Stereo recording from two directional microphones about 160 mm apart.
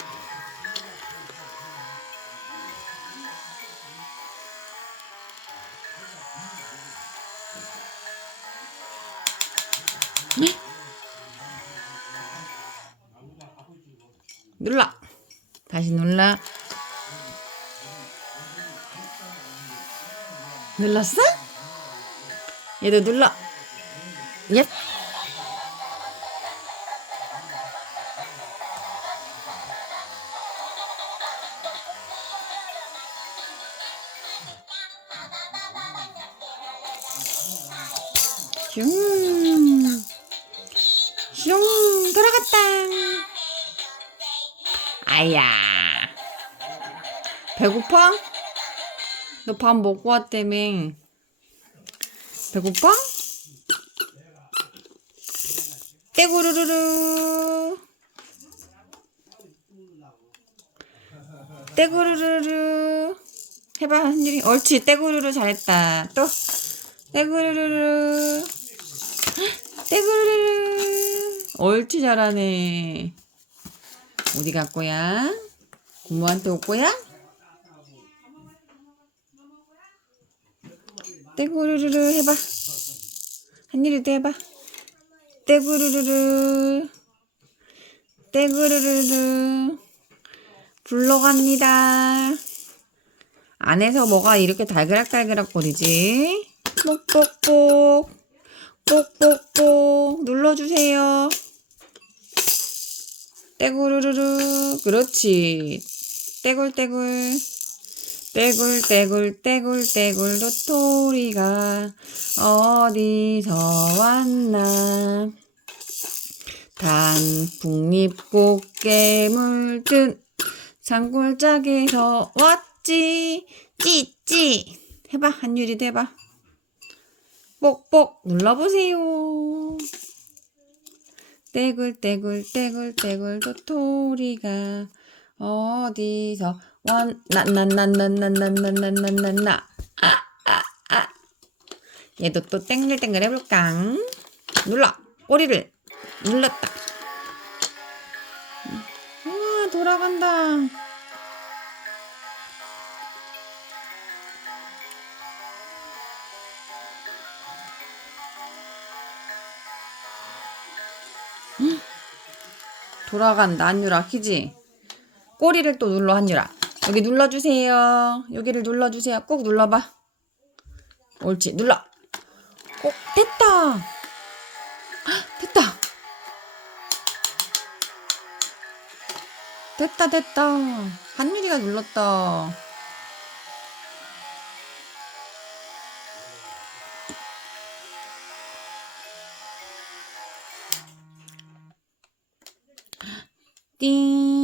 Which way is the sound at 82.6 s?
Centre (ahead or behind).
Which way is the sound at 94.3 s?
50° right (ahead or behind).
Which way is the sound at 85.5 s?
50° right (ahead or behind).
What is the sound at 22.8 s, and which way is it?
Speech, 50° right (ahead or behind).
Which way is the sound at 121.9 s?
50° right (ahead or behind).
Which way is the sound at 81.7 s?
40° right (ahead or behind).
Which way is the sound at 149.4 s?
35° right (ahead or behind).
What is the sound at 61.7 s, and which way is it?
Speech, 50° right (ahead or behind).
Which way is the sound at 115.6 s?
5° left (ahead or behind).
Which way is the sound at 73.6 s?
15° left (ahead or behind).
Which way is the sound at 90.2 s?
40° right (ahead or behind).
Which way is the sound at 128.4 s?
45° right (ahead or behind).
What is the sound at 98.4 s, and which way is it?
Throat clearing, 45° right (ahead or behind).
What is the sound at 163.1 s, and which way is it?
Speech, 30° right (ahead or behind).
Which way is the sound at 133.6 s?
40° right (ahead or behind).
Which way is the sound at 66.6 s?
35° right (ahead or behind).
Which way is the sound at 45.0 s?
35° right (ahead or behind).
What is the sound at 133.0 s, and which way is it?
Speech, 55° right (ahead or behind).